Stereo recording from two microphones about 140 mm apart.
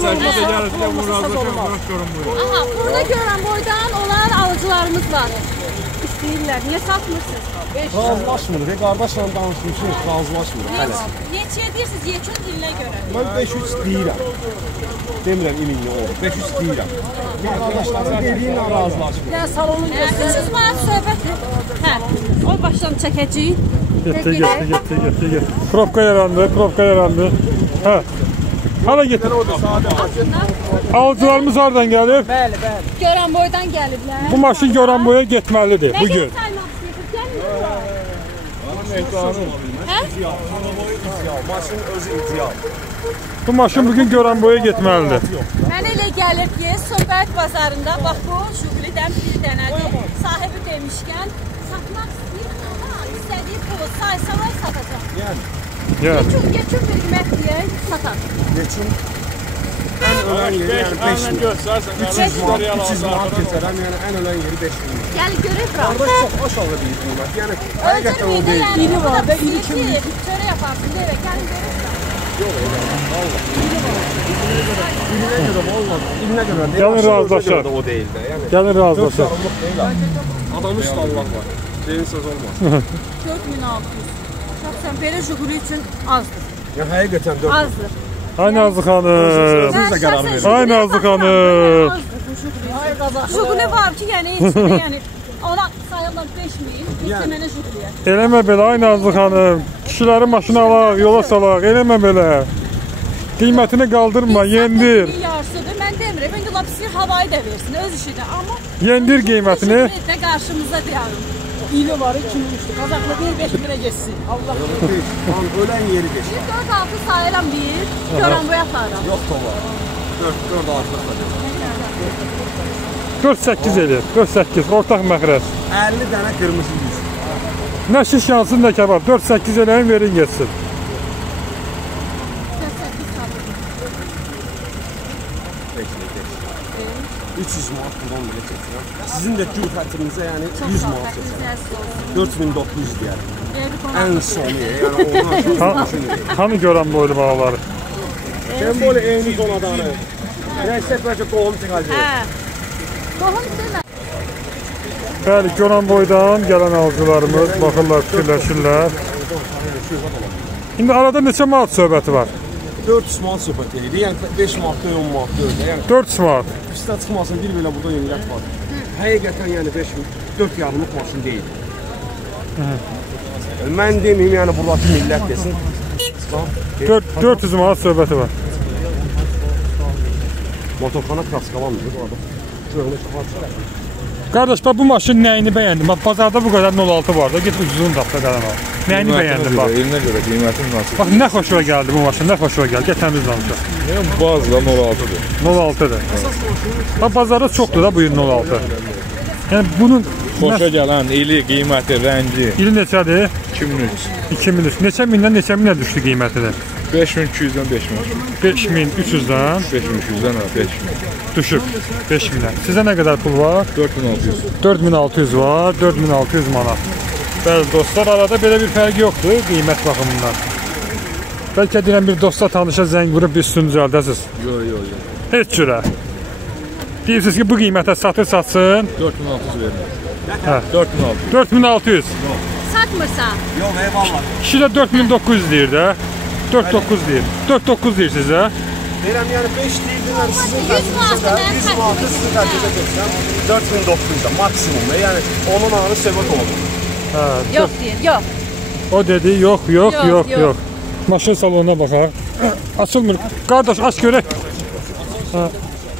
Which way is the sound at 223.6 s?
10° right (ahead or behind).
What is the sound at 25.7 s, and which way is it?
Speech, 20° right (ahead or behind).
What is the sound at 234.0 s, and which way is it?
Speech, 5° right (ahead or behind).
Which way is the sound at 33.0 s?
55° right (ahead or behind).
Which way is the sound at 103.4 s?
30° right (ahead or behind).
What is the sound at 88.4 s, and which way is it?
Speech, 25° right (ahead or behind).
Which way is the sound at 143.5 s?
30° right (ahead or behind).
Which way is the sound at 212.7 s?
10° right (ahead or behind).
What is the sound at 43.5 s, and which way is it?
Speech, 10° right (ahead or behind).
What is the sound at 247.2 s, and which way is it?
Speech, centre (ahead or behind).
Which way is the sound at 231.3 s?
15° right (ahead or behind).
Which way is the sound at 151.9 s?
Centre (ahead or behind).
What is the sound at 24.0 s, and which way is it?
Speech, 25° right (ahead or behind).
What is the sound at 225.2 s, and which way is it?
Speech, 15° right (ahead or behind).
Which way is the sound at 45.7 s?
20° right (ahead or behind).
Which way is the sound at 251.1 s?
60° right (ahead or behind).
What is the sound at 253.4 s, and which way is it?
Speech, 5° right (ahead or behind).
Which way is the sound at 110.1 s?
35° right (ahead or behind).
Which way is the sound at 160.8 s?
15° right (ahead or behind).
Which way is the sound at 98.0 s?
20° right (ahead or behind).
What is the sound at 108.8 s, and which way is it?
Speech, 25° right (ahead or behind).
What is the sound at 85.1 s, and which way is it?
Speech, 25° right (ahead or behind).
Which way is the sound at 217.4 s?
5° right (ahead or behind).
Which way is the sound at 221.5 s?
25° right (ahead or behind).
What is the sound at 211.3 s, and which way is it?
Speech, 5° right (ahead or behind).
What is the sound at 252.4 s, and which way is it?
Speech, 45° right (ahead or behind).